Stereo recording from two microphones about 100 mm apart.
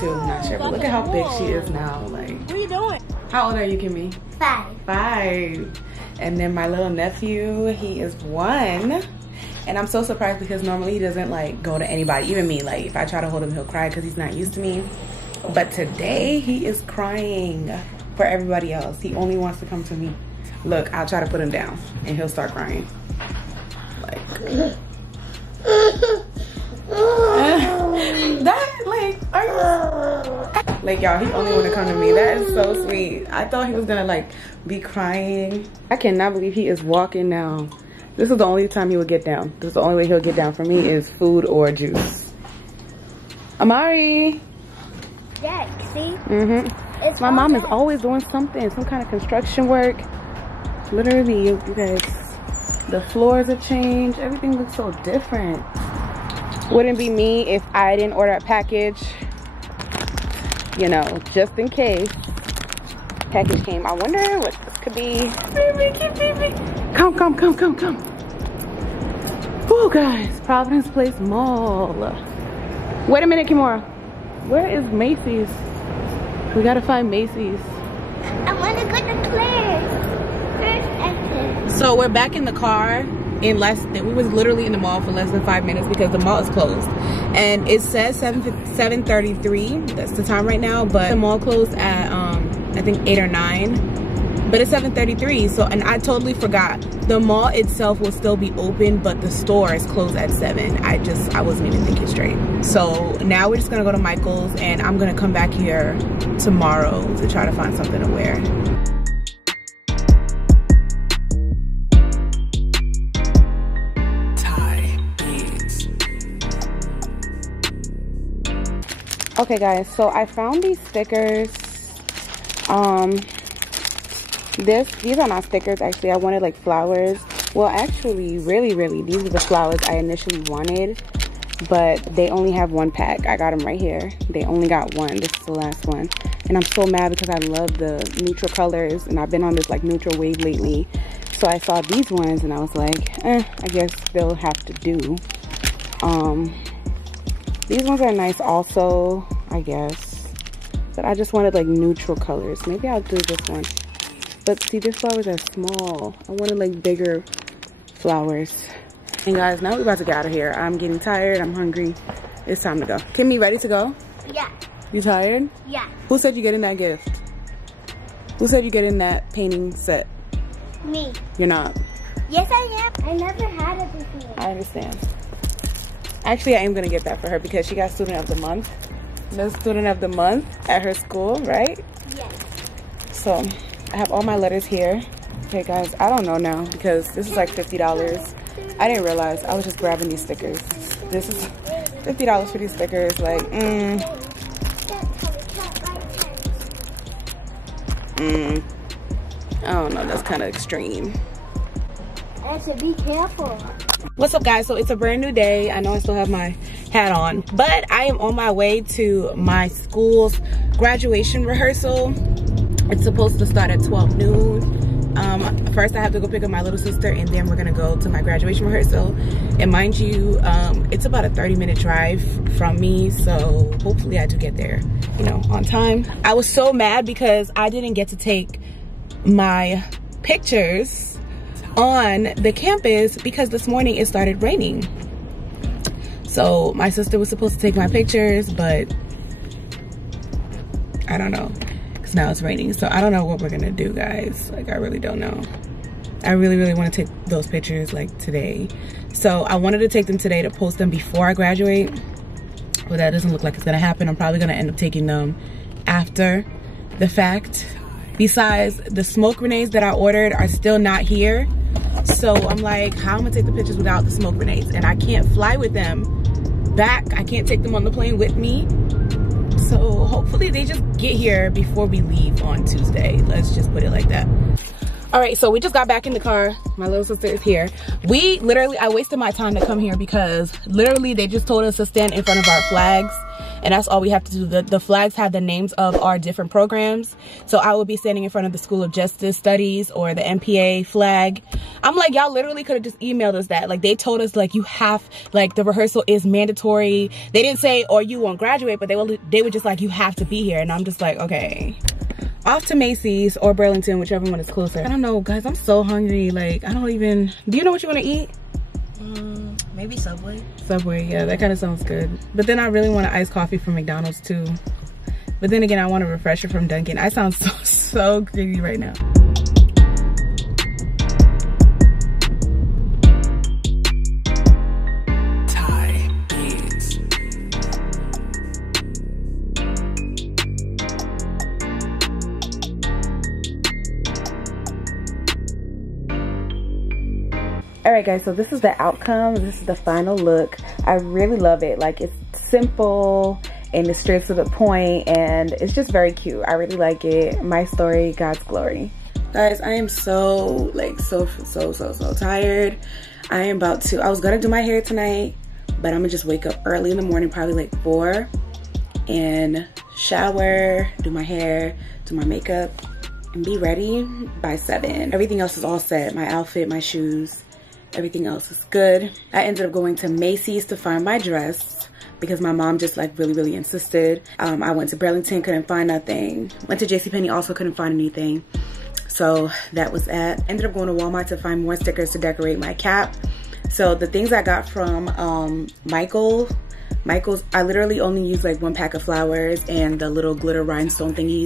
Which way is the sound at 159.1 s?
20° left (ahead or behind).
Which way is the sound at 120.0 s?
10° left (ahead or behind).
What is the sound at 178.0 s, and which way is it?
Speech, 25° right (ahead or behind).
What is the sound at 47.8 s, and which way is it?
Speech, 20° right (ahead or behind).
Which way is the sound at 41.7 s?
20° right (ahead or behind).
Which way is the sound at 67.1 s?
20° right (ahead or behind).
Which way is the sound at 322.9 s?
Centre (ahead or behind).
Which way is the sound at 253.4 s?
15° right (ahead or behind).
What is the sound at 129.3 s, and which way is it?
Speech, 15° left (ahead or behind).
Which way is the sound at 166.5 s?
40° left (ahead or behind).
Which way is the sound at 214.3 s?
25° right (ahead or behind).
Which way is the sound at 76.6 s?
Centre (ahead or behind).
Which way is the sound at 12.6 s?
Centre (ahead or behind).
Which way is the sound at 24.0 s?
15° left (ahead or behind).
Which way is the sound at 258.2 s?
15° right (ahead or behind).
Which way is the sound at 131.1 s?
10° left (ahead or behind).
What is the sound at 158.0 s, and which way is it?
A woman's voice, 25° right (ahead or behind).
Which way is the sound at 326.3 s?
Centre (ahead or behind).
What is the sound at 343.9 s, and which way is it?
A woman's voice, 20° right (ahead or behind).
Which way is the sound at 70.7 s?
15° right (ahead or behind).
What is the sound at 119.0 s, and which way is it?
Crumpling, 10° left (ahead or behind).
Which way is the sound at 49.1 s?
15° left (ahead or behind).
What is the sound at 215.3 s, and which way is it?
Speech, 15° right (ahead or behind).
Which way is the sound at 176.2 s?
5° right (ahead or behind).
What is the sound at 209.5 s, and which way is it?
Speech, 15° right (ahead or behind).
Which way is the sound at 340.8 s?
Centre (ahead or behind).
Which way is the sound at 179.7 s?
20° left (ahead or behind).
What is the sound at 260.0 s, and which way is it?
Speech, 15° right (ahead or behind).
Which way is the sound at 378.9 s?
15° left (ahead or behind).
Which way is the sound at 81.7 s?
15° left (ahead or behind).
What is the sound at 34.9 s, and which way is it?
Speech, centre (ahead or behind).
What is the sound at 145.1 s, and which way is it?
Music, 15° left (ahead or behind).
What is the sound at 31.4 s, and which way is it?
Speech, 15° left (ahead or behind).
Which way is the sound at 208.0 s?
15° left (ahead or behind).